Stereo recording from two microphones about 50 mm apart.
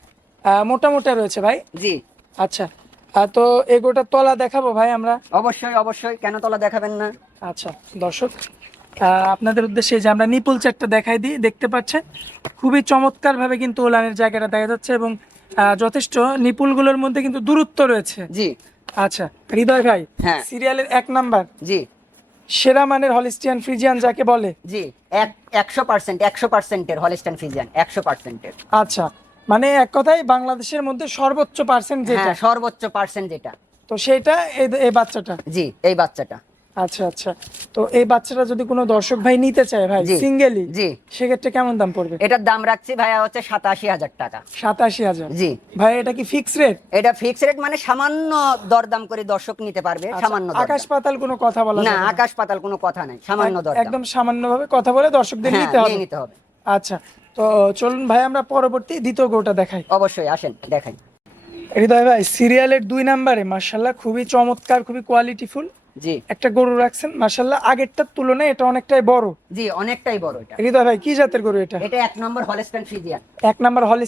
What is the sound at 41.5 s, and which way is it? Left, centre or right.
A woman's voice, centre.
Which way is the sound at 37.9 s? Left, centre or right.
Centre.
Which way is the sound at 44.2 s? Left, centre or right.
Centre.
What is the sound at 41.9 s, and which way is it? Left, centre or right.
Speech, centre.